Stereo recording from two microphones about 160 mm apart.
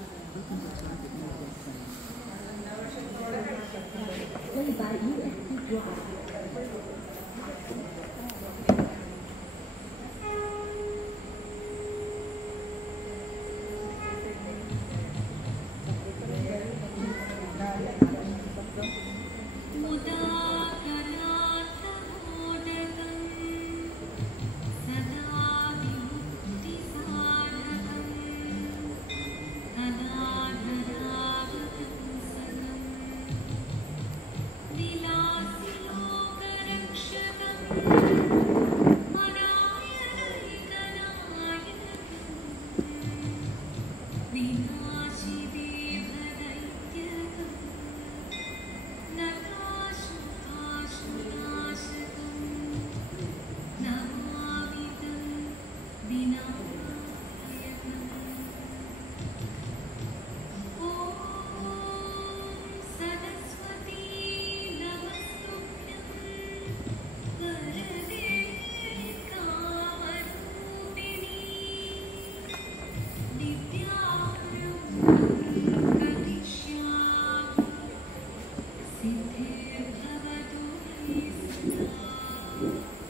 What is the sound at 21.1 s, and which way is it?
Music, 35° left (ahead or behind).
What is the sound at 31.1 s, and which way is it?
Music, 35° left (ahead or behind).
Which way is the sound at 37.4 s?
45° left (ahead or behind).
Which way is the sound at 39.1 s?
50° left (ahead or behind).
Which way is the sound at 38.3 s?
30° left (ahead or behind).